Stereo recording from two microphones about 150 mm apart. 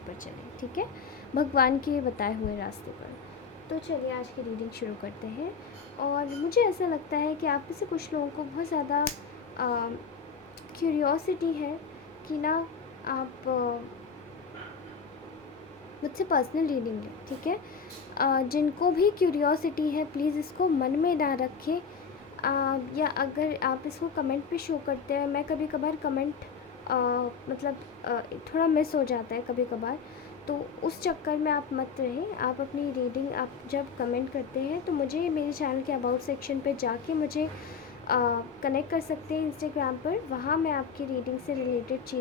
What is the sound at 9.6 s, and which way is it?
A woman's voice, 75° left (ahead or behind).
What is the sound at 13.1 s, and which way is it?
A woman's voice, 80° left.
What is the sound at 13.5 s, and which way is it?
Speech, 90° left.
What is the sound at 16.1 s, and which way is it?
A woman's voice, 75° left (ahead or behind).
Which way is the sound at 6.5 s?
90° left.